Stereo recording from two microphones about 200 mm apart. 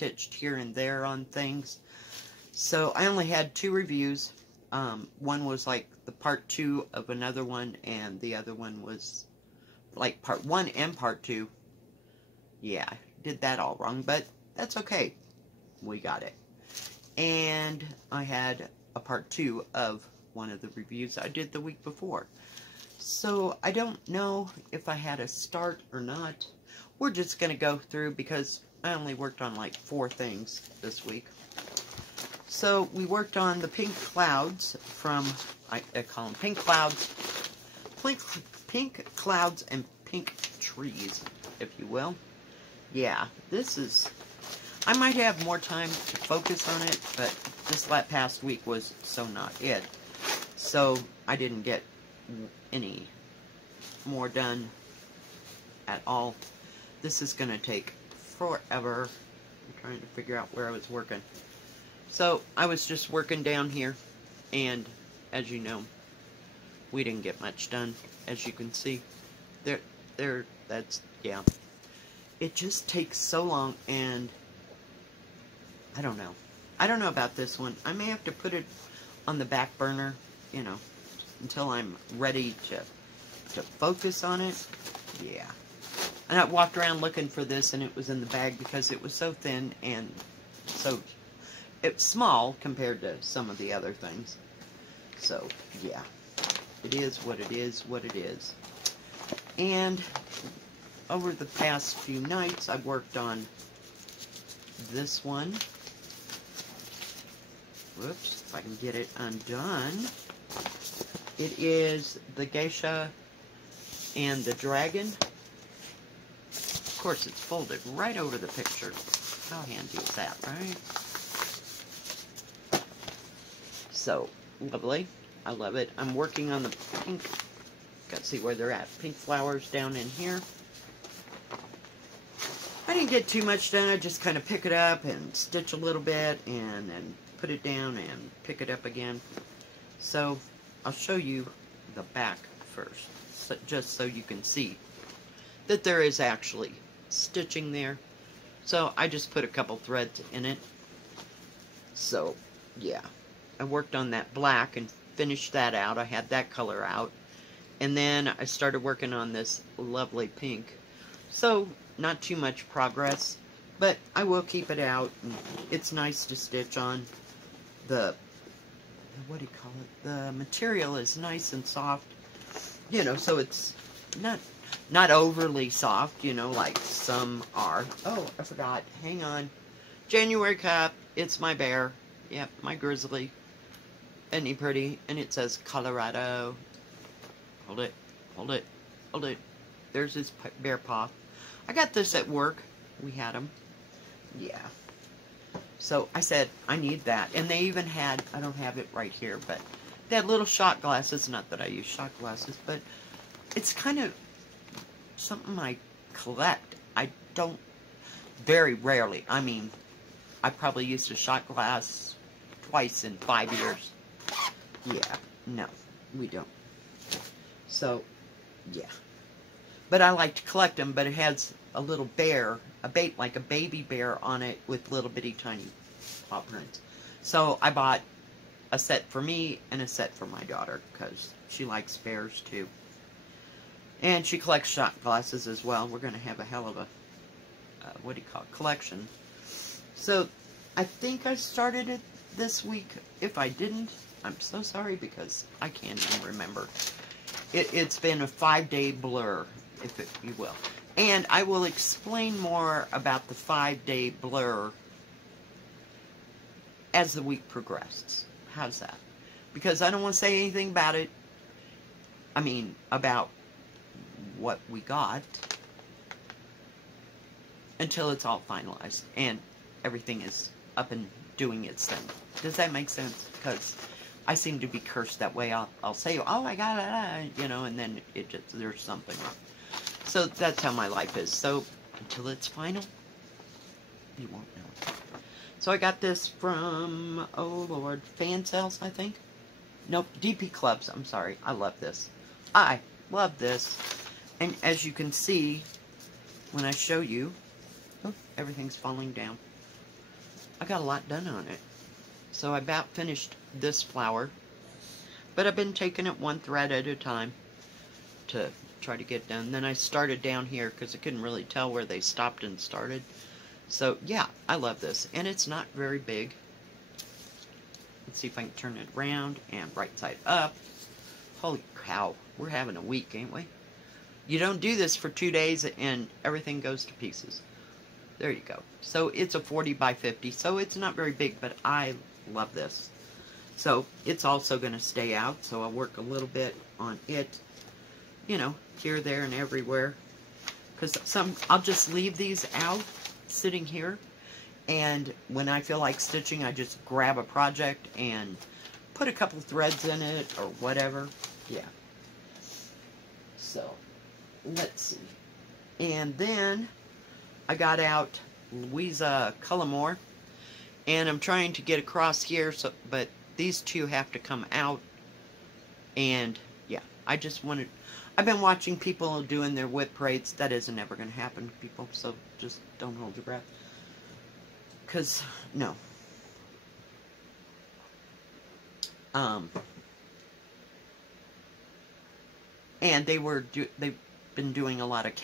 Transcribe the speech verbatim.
stitched here and there on things. So I only had two reviews. Um, one was like the part two of another one, and the other one was like part one and part two. Yeah, did that all wrong, but that's okay. We got it. And I had a part two of one of the reviews I did the week before. So I don't know if I had a start or not. We're just going to go through because I only worked on like four things this week. So we worked on the Pink Clouds from, I, I call them Pink Clouds, Pink, Pink Clouds and Pink Trees, if you will. Yeah, this is, I might have more time to focus on it, but this last past week was so not it. So I didn't get any more done at all. This is going to take forever. I'm trying to figure out where I was working. So I was just working down here, and as you know, we didn't get much done. As you can see, there, there, that's, yeah. It just takes so long, and I don't know. I don't know about this one. I may have to put it on the back burner, you know, until I'm ready to, to focus on it. Yeah. And I walked around looking for this, and it was in the bag because it was so thin and so, it's small compared to some of the other things. So, yeah. It is what it is, what it is. And over the past few nights, I've worked on this one. Whoops, if I can get it undone. It is the Geisha and the Dragon. Of course, it's folded right over the picture. How handy is that, right? So, lovely. I love it. I'm working on the pink. Gotta see where they're at. Pink flowers down in here. I didn't get too much done. I just kind of pick it up and stitch a little bit and then put it down and pick it up again. So, I'll show you the back first, so, just so you can see that there is actually stitching there. So, I just put a couple threads in it. So, yeah. I worked on that black and finished that out. I had that color out. And then I started working on this lovely pink. So, not too much progress, but I will keep it out. And it's nice to stitch on. The, what do you call it? The material is nice and soft. You know, so it's not, not overly soft, you know, like some are. Oh, I forgot. Hang on. January cup. It's my bear. Yep, my grizzly. Isn't he pretty? And it says Colorado. Hold it. Hold it. Hold it. There's his bear paw. I got this at work. We had him. Yeah. So I said, I need that. And they even had, I don't have it right here, but they had little shot glasses. Not that I use shot glasses, but it's kind of something I collect. I don't, very rarely. I mean, I probably used a shot glass twice in five years. Yeah, no, we don't. So, yeah. But I like to collect them, but it has a little bear, a ba like a baby bear on it with little bitty tiny paw prints. So I bought a set for me and a set for my daughter because she likes bears too. And she collects shot glasses as well. We're going to have a hell of a, uh, what do you call it, collection. So I think I started it this week. If I didn't, I'm so sorry because I can't even remember. It, it's been a five-day blur, if it, you will. And I will explain more about the five-day blur as the week progresses. How's that? Because I don't want to say anything about it. I mean, about what we got until it's all finalized and everything is up and doing its thing. Does that make sense? Because I seem to be cursed that way. I'll, I'll say, oh, I got it, you know, and then it just, there's something wrong. So that's how my life is. So until it's final, you won't know. So I got this from, oh Lord, Fan Sales, I think. Nope, D P Clubs. I'm sorry. I love this. I love this. And as you can see, when I show you, oh, everything's falling down. I got a lot done on it. So I about finished this flower. But I've been taking it one thread at a time to try to get done. Then I started down here because I couldn't really tell where they stopped and started. So, yeah, I love this. And it's not very big. Let's see if I can turn it around and right side up. Holy cow, we're having a week, ain't we? You don't do this for two days and everything goes to pieces. There you go. So it's a forty by fifty, so it's not very big, but I love this. So it's also going to stay out, so I'll work a little bit on it, you know, here, there, and everywhere. Because some, I'll just leave these out, sitting here, and when I feel like stitching, I just grab a project and put a couple threads in it, or whatever. Yeah. So, let's see. And then I got out Louisa Cullimore, and I'm trying to get across here, so but these two have to come out. And yeah, I just wanted, I've been watching people doing their whip braids. That isn't ever going to happen, people, so just don't hold your breath. Because, no. Um, and they were, do, they've been doing a lot of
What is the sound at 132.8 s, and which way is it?
Speech, 10° left (ahead or behind).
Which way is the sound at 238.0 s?
10° left (ahead or behind).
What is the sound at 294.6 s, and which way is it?
Speech, 10° left (ahead or behind).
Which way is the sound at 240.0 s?
15° left (ahead or behind).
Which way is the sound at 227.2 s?
10° left (ahead or behind).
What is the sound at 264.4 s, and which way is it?
Speech, 10° left (ahead or behind).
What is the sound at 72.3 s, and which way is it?
Speech, 10° left (ahead or behind).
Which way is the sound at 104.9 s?
15° left (ahead or behind).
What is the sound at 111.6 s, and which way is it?
Speech, 20° left (ahead or behind).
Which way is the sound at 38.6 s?
10° left (ahead or behind).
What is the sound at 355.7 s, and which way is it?
A woman's voice, 20° left (ahead or behind).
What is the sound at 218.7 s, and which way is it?
Speech, 15° left (ahead or behind).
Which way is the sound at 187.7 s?
5° left (ahead or behind).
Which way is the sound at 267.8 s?
10° left (ahead or behind).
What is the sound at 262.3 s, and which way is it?
Speech, 10° left (ahead or behind).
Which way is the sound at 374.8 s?
10° left (ahead or behind).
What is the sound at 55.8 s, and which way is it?
Speech, 10° left (ahead or behind).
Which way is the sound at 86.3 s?
10° left (ahead or behind).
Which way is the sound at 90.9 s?
15° left (ahead or behind).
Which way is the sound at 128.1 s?
5° right (ahead or behind).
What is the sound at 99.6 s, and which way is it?
Speech, 15° left (ahead or behind).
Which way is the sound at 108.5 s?
15° left (ahead or behind).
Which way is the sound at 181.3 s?
5° right (ahead or behind).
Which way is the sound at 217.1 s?
25° left (ahead or behind).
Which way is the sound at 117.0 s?
5° left (ahead or behind).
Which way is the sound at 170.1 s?
10° left (ahead or behind).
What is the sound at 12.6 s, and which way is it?
Speech, 10° left (ahead or behind).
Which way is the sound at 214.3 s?
10° left (ahead or behind).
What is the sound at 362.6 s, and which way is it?
Speech, centre (ahead or behind).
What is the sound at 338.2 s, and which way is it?
Speech, 10° left (ahead or behind).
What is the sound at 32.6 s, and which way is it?
Speech, 15° left (ahead or behind).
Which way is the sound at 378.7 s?
15° left (ahead or behind).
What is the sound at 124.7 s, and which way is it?
Speech, centre (ahead or behind).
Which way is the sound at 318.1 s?
10° left (ahead or behind).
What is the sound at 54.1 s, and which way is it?
Speech, 10° left (ahead or behind).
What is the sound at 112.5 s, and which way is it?
Speech, 10° left (ahead or behind).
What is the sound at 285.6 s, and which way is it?
Speech, 5° right (ahead or behind).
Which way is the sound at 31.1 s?
15° left (ahead or behind).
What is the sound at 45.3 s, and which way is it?
Speech, 5° left (ahead or behind).